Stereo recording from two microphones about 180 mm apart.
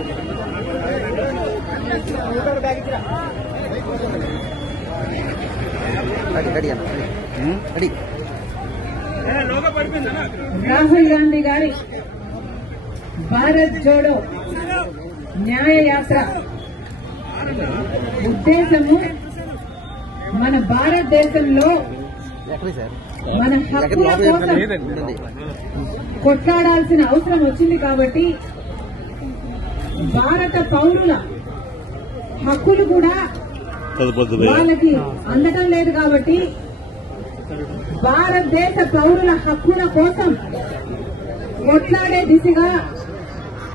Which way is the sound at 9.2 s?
60° left (ahead or behind).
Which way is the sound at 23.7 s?
60° right (ahead or behind).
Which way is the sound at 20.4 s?
55° left (ahead or behind).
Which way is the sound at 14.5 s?
70° left (ahead or behind).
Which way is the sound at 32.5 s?
55° left (ahead or behind).